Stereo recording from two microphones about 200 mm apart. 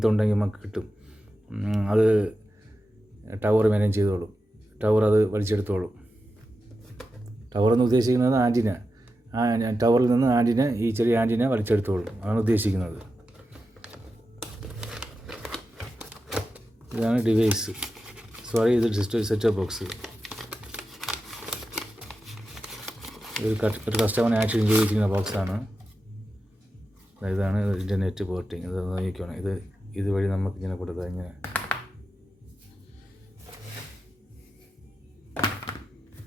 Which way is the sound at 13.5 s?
5° right (ahead or behind).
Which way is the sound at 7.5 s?
20° right (ahead or behind).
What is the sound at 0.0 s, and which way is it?
Speech, centre (ahead or behind).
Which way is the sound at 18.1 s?
5° right (ahead or behind).